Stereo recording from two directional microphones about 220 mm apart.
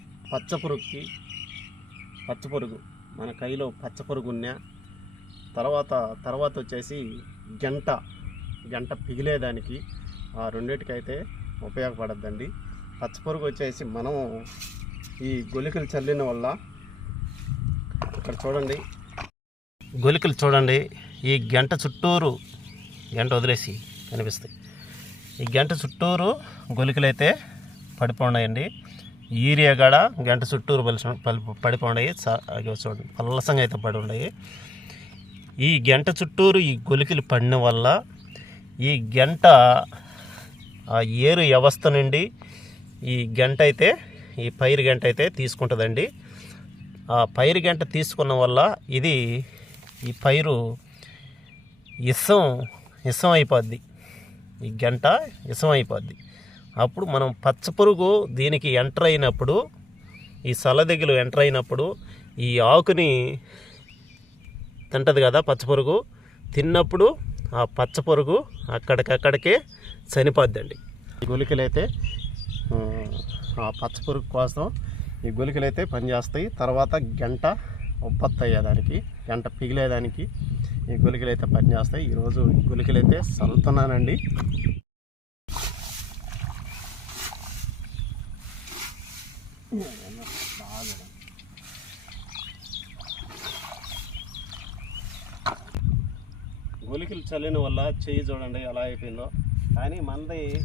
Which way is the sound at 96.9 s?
25° right (ahead or behind).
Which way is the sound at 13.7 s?
Centre (ahead or behind).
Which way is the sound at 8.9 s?
25° right (ahead or behind).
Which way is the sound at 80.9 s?
20° right (ahead or behind).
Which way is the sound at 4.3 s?
25° right (ahead or behind).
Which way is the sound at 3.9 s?
5° right (ahead or behind).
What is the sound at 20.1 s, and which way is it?
A man's voice, centre (ahead or behind).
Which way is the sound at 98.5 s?
20° right (ahead or behind).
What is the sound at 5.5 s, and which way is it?
Speech, 25° right (ahead or behind).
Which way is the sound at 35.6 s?
25° right (ahead or behind).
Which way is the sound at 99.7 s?
5° right (ahead or behind).